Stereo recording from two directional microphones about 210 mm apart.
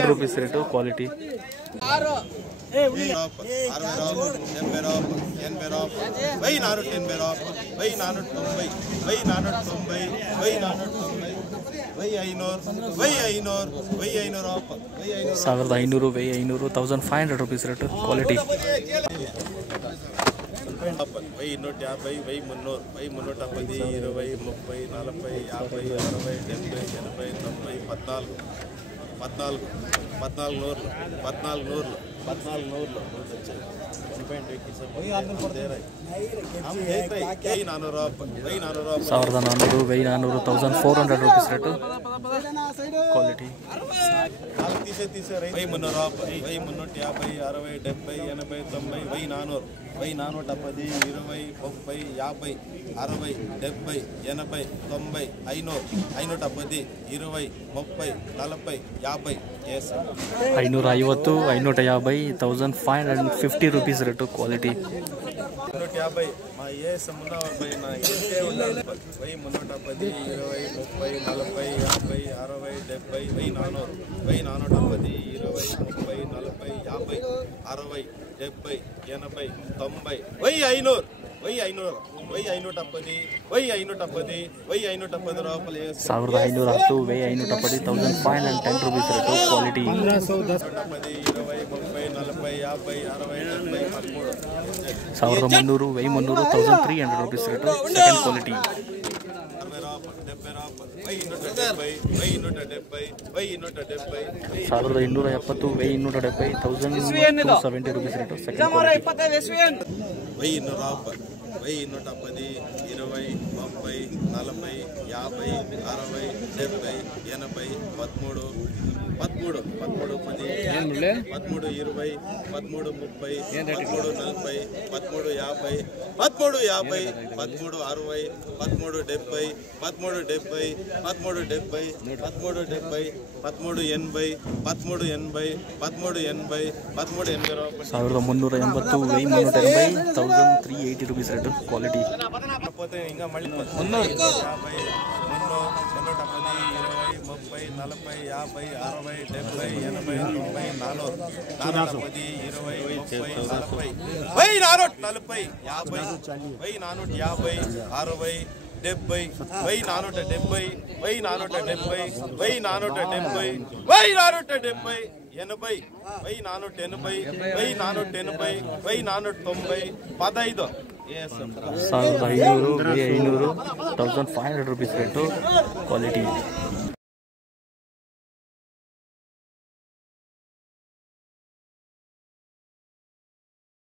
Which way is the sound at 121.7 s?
Centre (ahead or behind).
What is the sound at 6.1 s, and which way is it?
Speech, 10° left (ahead or behind).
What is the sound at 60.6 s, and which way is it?
Speech, centre (ahead or behind).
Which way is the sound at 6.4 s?
Centre (ahead or behind).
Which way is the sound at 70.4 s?
45° left (ahead or behind).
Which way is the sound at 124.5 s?
Centre (ahead or behind).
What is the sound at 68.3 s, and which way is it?
A man's voice, 20° left (ahead or behind).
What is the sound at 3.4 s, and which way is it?
Speech, 15° right (ahead or behind).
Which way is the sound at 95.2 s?
10° right (ahead or behind).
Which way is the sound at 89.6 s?
10° right (ahead or behind).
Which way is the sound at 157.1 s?
5° left (ahead or behind).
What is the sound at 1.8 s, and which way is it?
A man's voice, 5° left (ahead or behind).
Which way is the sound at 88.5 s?
Centre (ahead or behind).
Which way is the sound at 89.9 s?
45° left (ahead or behind).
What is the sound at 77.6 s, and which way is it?
A man's voice, 5° right (ahead or behind).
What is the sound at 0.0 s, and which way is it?
Speech, 10° right (ahead or behind).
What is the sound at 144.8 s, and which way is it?
Speech, 40° left (ahead or behind).